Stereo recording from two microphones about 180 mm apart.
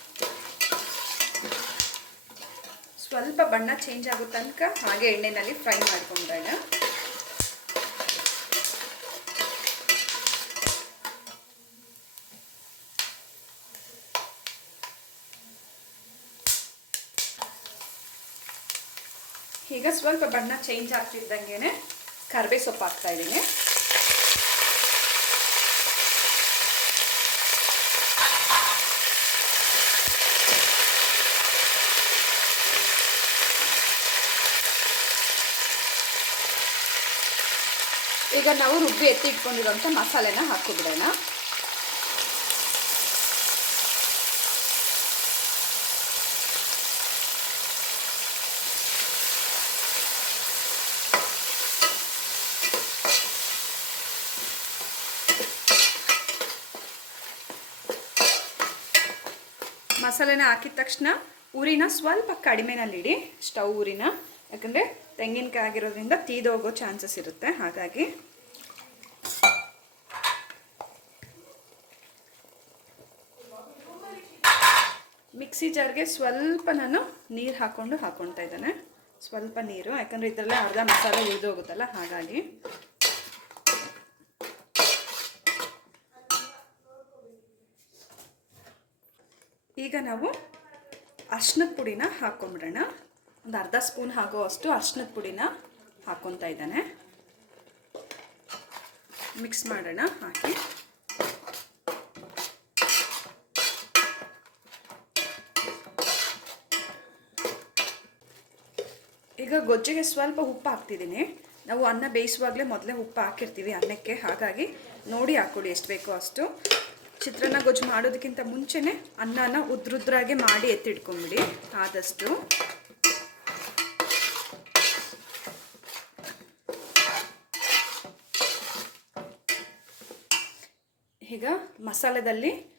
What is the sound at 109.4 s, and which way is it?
A woman's voice, 45° left (ahead or behind).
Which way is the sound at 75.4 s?
35° left (ahead or behind).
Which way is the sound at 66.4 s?
45° left (ahead or behind).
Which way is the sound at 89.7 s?
55° left (ahead or behind).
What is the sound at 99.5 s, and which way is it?
Speech, 60° left (ahead or behind).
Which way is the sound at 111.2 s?
45° left (ahead or behind).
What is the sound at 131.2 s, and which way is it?
A woman's voice, 35° left (ahead or behind).